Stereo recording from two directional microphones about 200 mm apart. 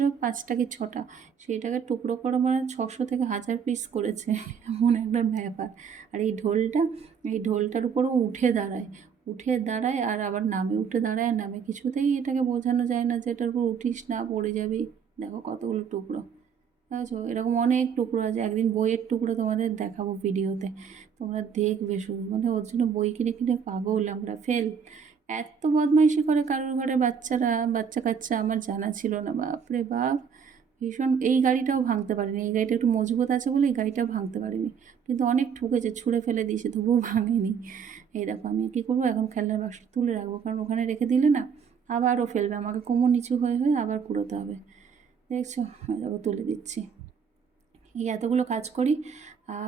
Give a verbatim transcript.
পাঁচটা কি ছটা, সেইটাকে টুকরো করে মানে ছশো থেকে হাজার পিস করেছে, এমন একটা ব্যাপার। আর এই ঢোলটা এই ঢোলটার উপরেও উঠে দাঁড়ায় উঠে দাঁড়ায় আর আবার নামে, উঠে দাঁড়ায় আর নামে, কিছুতেই এটাকে বোঝানো যায় না যে এটার উপর উঠিস না পড়ে যাবি। দেখো কতগুলো টুকরো, বুঝছো? এরকম অনেক টুকরো আছে। একদিন বইয়ের টুকরো তোমাদের দেখাবো ভিডিওতে, তোমরা দেখবে শুধু, মানে ওর জন্য বই কিনে কিনে পাগল আমরা। ফেল এত বদমাইশি করে কারোর ঘরে বাচ্চারা, বাচ্চা কাচ্চা, আমার জানা ছিল না। বাপরে বাপ, ভীষণ। এই গাড়িটাও ভাঙতে পারিনি, এই গাড়িটা একটু মজবুত আছে বলে এই গাড়িটাও ভাঙতে পারিনি, কিন্তু অনেক ঠুকেছে, ছুঁড়ে ফেলে দিয়েছে, তবুও ভাঙেনি। এই দেখো আমি কী করবো এখন, খেলনার বাক্স তুলে রাখবো, কারণ ওখানে রেখে দিলে না আবারও ফেলবে, আমাকে কোমর নিচু হয়ে হয়ে আবার কুড়োতে হবে। দেখছো, দেখো তুলে দিচ্ছি। এই এতগুলো কাজ করি।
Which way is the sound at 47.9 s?
35° right (ahead or behind).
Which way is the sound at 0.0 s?
40° right (ahead or behind).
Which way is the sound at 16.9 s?
35° right (ahead or behind).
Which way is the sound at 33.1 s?
40° right (ahead or behind).